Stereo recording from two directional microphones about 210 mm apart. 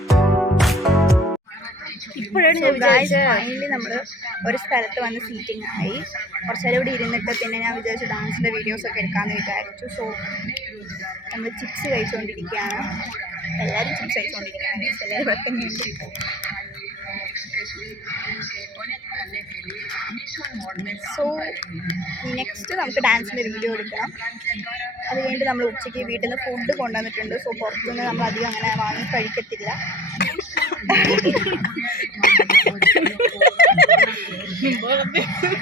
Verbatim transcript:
ഇപ്പോഴാണ് ഞാൻ വിചാരിച്ചത് ഫൈനലി നമ്മൾ ഒരു സ്ഥലത്ത് വന്ന് സീറ്റിംഗ് ആയി. കുറച്ച് നേരം ഇവിടെ ഇരുന്നിട്ട് പിന്നെ ഞാൻ വിചാരിച്ചു ഡാൻസിൻ്റെ വീഡിയോസൊക്കെ എടുക്കാമെന്ന് വിചാരിച്ചു. സോ നമ്മൾ ചിപ്സ് കഴിച്ചുകൊണ്ടിരിക്കുകയാണ്. എല്ലാവരും ചിപ്സ് കഴിച്ചുകൊണ്ടിരിക്കുകയാണ്. എല്ലാവരും പത്തുന്നുണ്ട്. സോ നെക്സ്റ്റ് നമുക്ക് ഡാൻസിൻ്റെ വീഡിയോ എടുക്കണം. അത് കഴിഞ്ഞിട്ട് നമ്മൾ ഉച്ചയ്ക്ക് വീട്ടിൽ നിന്ന് ഫുഡ് കൊണ്ടുവന്നിട്ടുണ്ട്. സോ പുറത്തുനിന്ന് നമ്മൾ അധികം അങ്ങനെ വാങ്ങി കഴിക്കത്തില്ല.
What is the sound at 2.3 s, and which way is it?
A woman's voice, 50° left (ahead or behind).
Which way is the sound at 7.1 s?
15° right (ahead or behind).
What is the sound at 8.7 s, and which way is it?
Speech, 5° right (ahead or behind).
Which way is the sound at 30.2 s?
50° left (ahead or behind).